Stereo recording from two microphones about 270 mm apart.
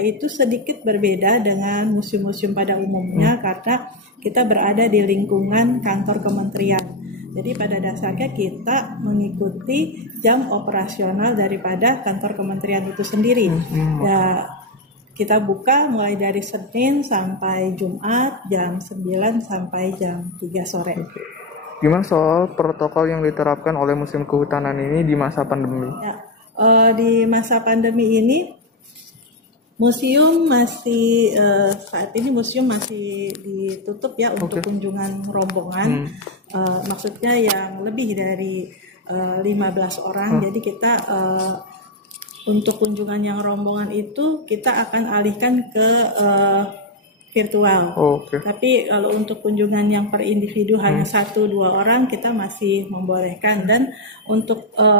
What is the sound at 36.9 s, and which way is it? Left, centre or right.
Speech, right.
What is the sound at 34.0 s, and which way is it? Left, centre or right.
Speech, right.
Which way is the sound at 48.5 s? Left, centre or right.
Right.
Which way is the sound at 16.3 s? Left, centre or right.
Right.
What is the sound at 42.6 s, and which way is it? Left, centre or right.
Speech, right.